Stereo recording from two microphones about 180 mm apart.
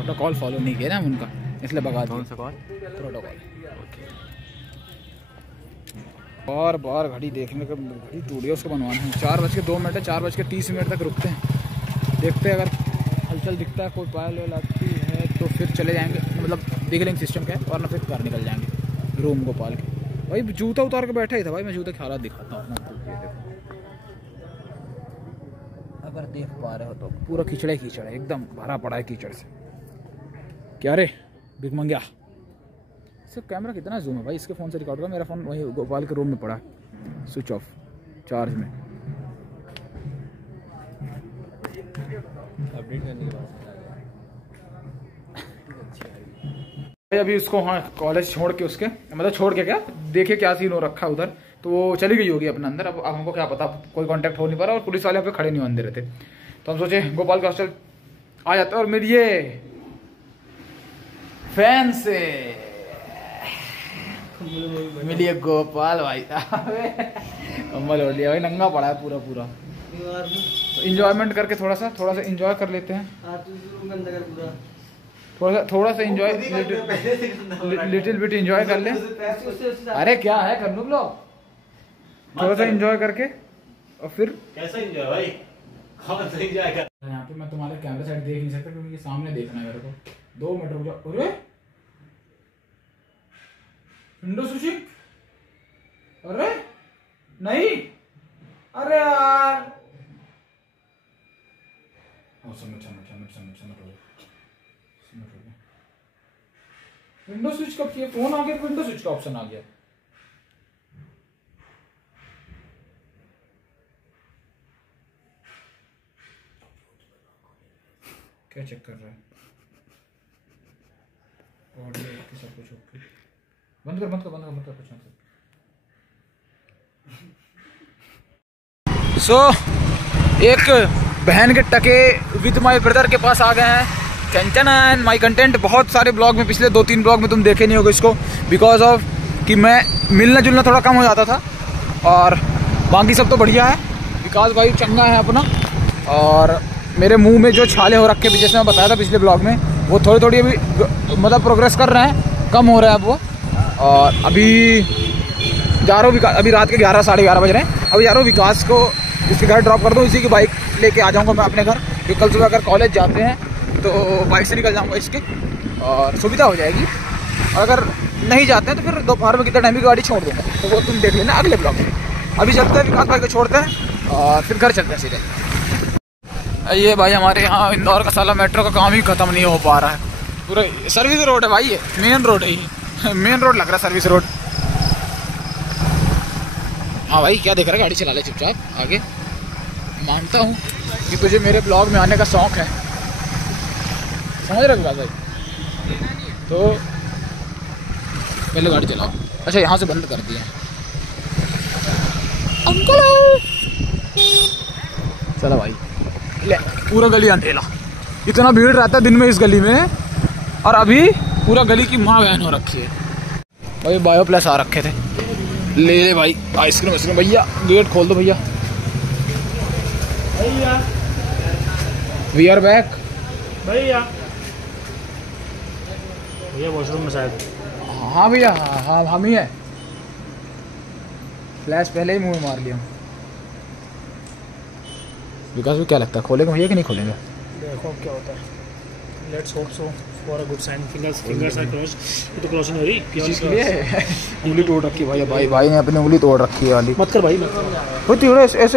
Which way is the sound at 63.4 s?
10° right (ahead or behind).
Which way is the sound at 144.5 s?
45° right (ahead or behind).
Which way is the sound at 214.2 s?
10° right (ahead or behind).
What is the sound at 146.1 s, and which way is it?
Speech, 10° left (ahead or behind).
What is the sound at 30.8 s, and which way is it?
Speech, 30° right (ahead or behind).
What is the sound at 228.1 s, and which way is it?
Speech, 65° right (ahead or behind).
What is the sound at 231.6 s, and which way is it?
A man's voice, 10° right (ahead or behind).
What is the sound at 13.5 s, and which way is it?
Speech, 40° right (ahead or behind).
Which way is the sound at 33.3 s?
20° right (ahead or behind).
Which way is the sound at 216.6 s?
55° right (ahead or behind).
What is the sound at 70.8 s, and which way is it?
Speech, 5° right (ahead or behind).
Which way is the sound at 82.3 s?
10° right (ahead or behind).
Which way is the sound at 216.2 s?
35° right (ahead or behind).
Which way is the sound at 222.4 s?
70° right (ahead or behind).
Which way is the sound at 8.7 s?
20° right (ahead or behind).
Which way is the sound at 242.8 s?
35° right (ahead or behind).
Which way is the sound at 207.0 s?
30° left (ahead or behind).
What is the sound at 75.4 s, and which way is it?
Speech, 25° right (ahead or behind).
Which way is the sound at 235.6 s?
25° left (ahead or behind).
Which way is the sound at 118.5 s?
60° right (ahead or behind).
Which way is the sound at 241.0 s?
55° right (ahead or behind).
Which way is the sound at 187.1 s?
40° right (ahead or behind).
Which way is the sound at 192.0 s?
20° right (ahead or behind).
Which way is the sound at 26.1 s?
25° left (ahead or behind).